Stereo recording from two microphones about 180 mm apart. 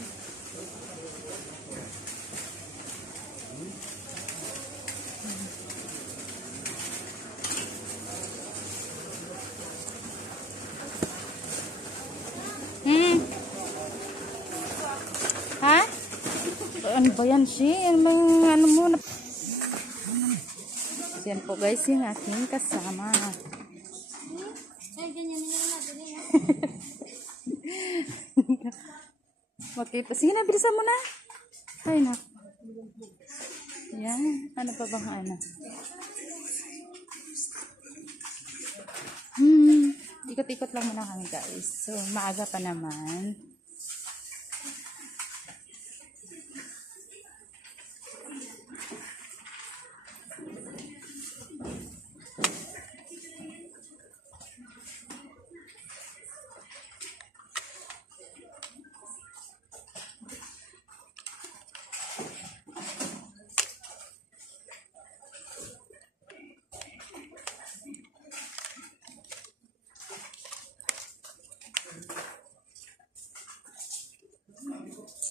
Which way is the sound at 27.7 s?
25° left (ahead or behind).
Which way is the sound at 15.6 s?
35° left (ahead or behind).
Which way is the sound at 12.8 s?
30° left (ahead or behind).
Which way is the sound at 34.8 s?
30° left (ahead or behind).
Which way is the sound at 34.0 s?
15° left (ahead or behind).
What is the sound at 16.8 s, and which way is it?
Speech, 30° left (ahead or behind).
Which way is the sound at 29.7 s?
20° left (ahead or behind).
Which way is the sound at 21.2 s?
Centre (ahead or behind).